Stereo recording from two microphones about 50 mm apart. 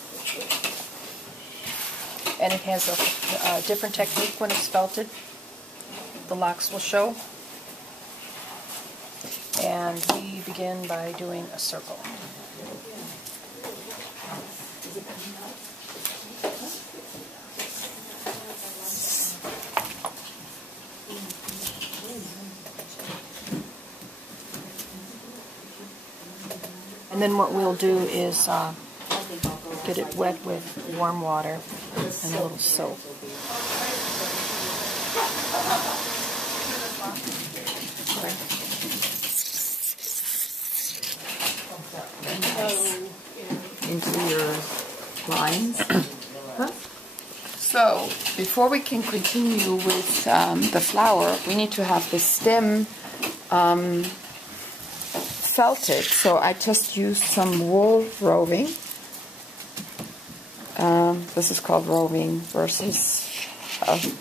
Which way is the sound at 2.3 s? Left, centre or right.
Centre.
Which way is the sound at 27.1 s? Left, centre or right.
Centre.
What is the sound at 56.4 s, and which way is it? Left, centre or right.
Speech, left.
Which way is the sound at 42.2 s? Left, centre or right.
Left.